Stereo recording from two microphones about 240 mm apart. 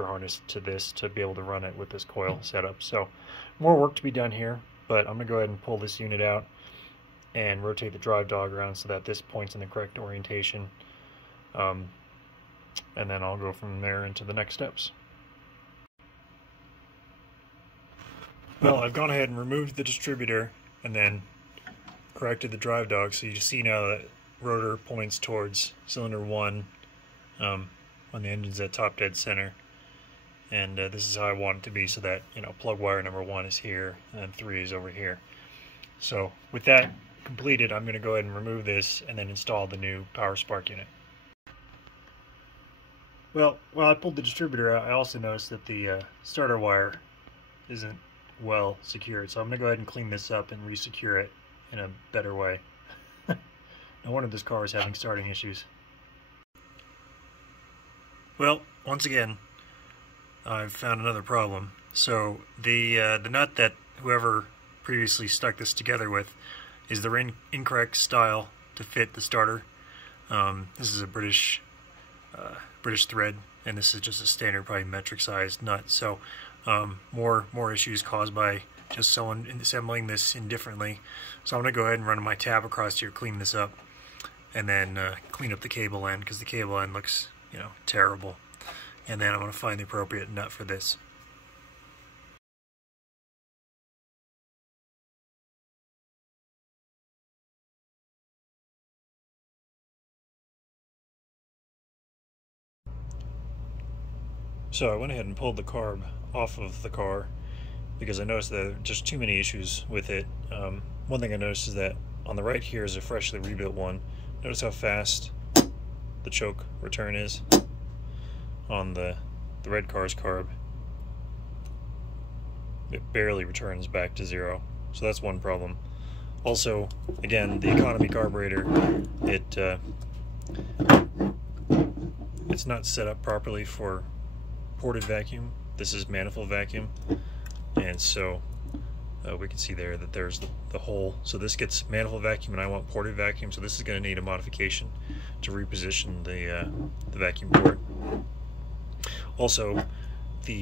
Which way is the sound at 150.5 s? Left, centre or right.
Centre.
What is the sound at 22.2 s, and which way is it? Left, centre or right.
Speech, centre.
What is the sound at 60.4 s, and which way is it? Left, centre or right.
Speech, centre.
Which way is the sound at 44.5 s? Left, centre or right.
Left.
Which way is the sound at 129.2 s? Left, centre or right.
Centre.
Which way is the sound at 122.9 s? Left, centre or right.
Centre.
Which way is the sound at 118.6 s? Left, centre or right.
Centre.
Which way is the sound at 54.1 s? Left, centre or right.
Left.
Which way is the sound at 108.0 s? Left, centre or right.
Centre.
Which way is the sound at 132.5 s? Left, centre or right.
Centre.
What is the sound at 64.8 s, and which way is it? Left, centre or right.
Speech, centre.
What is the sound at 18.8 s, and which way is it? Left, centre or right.
Speech, centre.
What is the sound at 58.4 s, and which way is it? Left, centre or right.
Speech, centre.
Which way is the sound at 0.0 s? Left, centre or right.
Centre.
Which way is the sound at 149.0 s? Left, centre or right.
Centre.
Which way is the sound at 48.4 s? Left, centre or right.
Centre.